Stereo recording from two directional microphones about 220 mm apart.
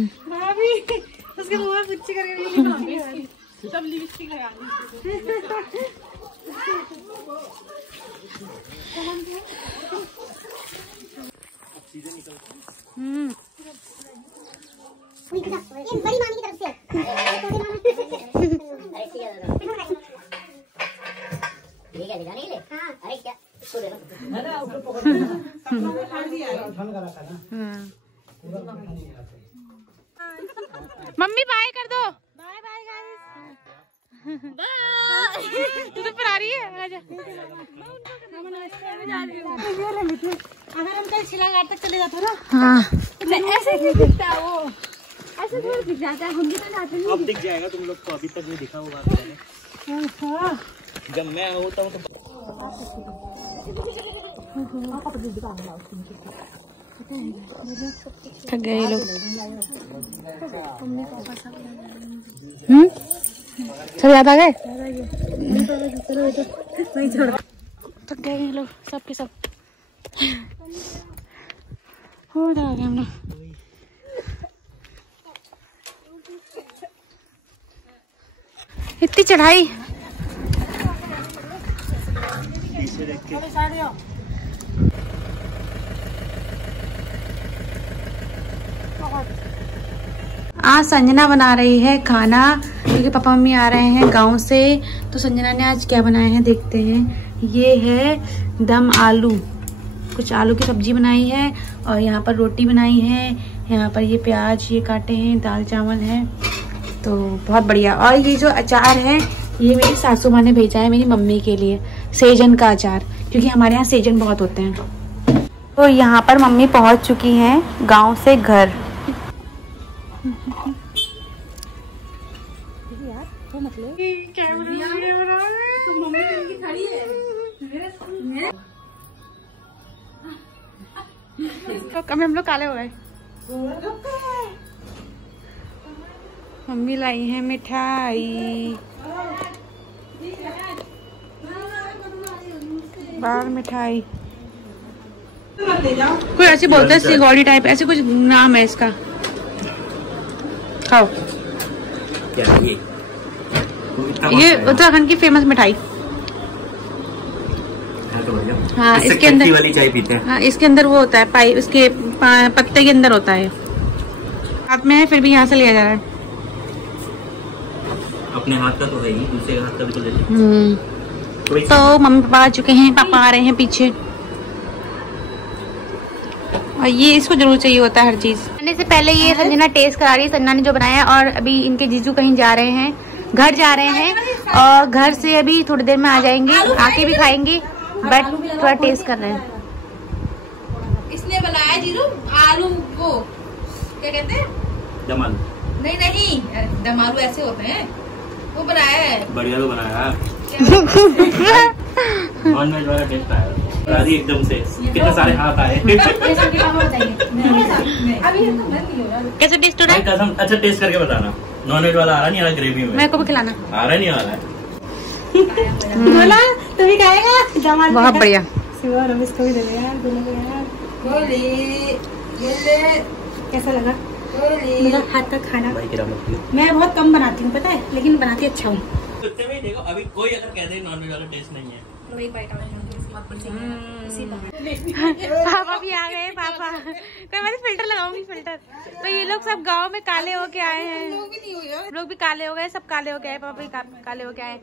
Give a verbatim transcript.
भाभी उसके मुंह में पुच्ची करके भी सब लिपस्टिक लगा दी। हम्म ये बड़ी मामी की तरफ से ये क्या लेगा नहीं ले? हाँ अरे क्या इसको ले लो है ना ऊपर पकड़ के फाड़ दिया है ठंड का रखा ना। हां मम्मी बाय कर दो। Bye bye guys bye. तू तो फरारी है आजा। मैं नमस्ते में जा रही हूं। ये ले लीजिए अगर हम कल शिलाघाट तक चले जाते ना। हां ऐसे ही दिखता है वो ऐसे थोड़ा दिख जाता है। हम भी तो जाते नहीं। अब दिख जाएगा तुम लोग को अभी तक नहीं दिखा होगा पहले। जब मैं होता हूँ तो थक गए लोग। हम्म सब याद आ गए। थक गए लोग सब के सब। हो आ गए हम लोग। इतनी चढ़ाई आज संजना बना रही है खाना क्योंकि पापा मम्मी आ रहे हैं गांव से। तो संजना ने आज क्या बनाया है देखते हैं। ये है दम आलू, कुछ आलू की सब्जी बनाई है और यहाँ पर रोटी बनाई है। यहाँ पर ये प्याज ये काटे हैं, दाल चावल है तो बहुत बढ़िया। और ये जो अचार है ये मेरी सासू माँ ने भेजा है मेरी मम्मी के लिए, सेजन का अचार, क्योंकि हमारे यहाँ सेजन बहुत होते हैं। तो यहाँ पर मम्मी पहुँच चुकी हैं गांव से घर। तो कम हम लोग काले हो गए। मम्मी लाई है मिठाई, बाहर मिठाई कोई ऐसे बोलते हैं सिगौड़ी टाइप, ऐसे कुछ नाम है इसका। खाओ क्या ये ये उत्तराखंड की फेमस मिठाई। हाँ इसके अंदर वाली चाय पीते हैं। हाँ इसके अंदर वो होता है पाई, उसके पत्ते के अंदर होता है। हाथ में है फिर भी यहाँ से लिया जा रहा है। अपने हाथ का तो है ही, दूसरे हाथ का भी तो लेते हैं। तो मम्मी पापा आ चुके हैं, पापा आ रहे हैं पीछे। और ये इसको जरूर चाहिए होता है हर चीज। आने से पहले ये संजना टेस्ट करा रही है संजना ने जो बनाया है। और अभी इनके जीजू कहीं जा रहे हैं, घर जा रहे हैं और घर से अभी थोड़ी देर में आ जाएंगे, आके भी खाएंगे बट थोड़ा टेस्ट कर रहे हैं। इसने बनाया जीजू आलू वो क्या कहते हैं दम आलू। नहीं नहीं दम आलू ऐसे होते हैं, वो बनाया है बढ़िया तो बनाया नॉन वेज वाला टेस्ट आया एकदम से। कितने सारे हाथ आए। कैसे टेस्ट हो रहा है? कसम अच्छा टेस्ट करके बताना। नॉन वेज वाला आ रहा नहीं आ रहा ग्रेवी में? मेरे को भी खिलाना। आ रहा नहीं आ रहा है बोला तू भी खाएगा? बहुत बढ़िया। इसको भी दे दे यार, दोनों को यार। बोली ये ले कैसा लगा? मेरा हाथ का खाना मैं बहुत कम बनाती हूँ पता है, लेकिन बनाती अच्छा हूँ। देखो अभी कोई अगर कह दे नॉन वेज वाला टेस्ट नहीं है तो एक बाइट पापा भी आ गए। पापा कोई मैं फिल्टर लगाऊंगी फिल्टर। तो ये लोग सब गांव में काले होके आए हैं, लोग भी काले हो गए, सब काले हो गए, पापा भी काले होके आए।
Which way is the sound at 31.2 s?
5° left (ahead or behind).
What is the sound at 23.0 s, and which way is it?
A child's voice, 5° left (ahead or behind).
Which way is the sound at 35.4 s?
30° right (ahead or behind).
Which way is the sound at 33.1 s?
10° left (ahead or behind).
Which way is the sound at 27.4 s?
10° left (ahead or behind).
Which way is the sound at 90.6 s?
10° left (ahead or behind).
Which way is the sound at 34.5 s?
35° right (ahead or behind).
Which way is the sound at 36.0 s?
Centre (ahead or behind).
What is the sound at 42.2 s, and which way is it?
A man's voice, 15° left (ahead or behind).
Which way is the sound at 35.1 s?
10° right (ahead or behind).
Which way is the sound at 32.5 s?
10° right (ahead or behind).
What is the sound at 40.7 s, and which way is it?
Speech, 45° left (ahead or behind).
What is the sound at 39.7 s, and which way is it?
A woman's voice, centre (ahead or behind).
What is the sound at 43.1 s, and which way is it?
A woman's voice, centre (ahead or behind).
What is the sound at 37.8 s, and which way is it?
Speech, 30° left (ahead or behind).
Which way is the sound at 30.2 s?
15° left (ahead or behind).